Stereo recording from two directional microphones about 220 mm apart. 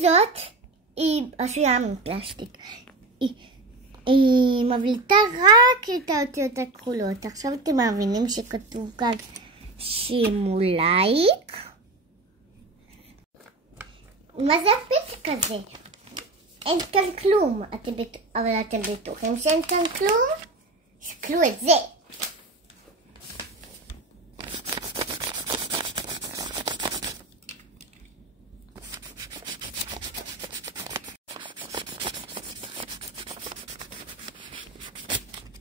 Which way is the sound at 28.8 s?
15° right (ahead or behind).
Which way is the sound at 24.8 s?
20° right (ahead or behind).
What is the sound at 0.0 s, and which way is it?
A child's voice, 30° right (ahead or behind).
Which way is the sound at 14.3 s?
25° right (ahead or behind).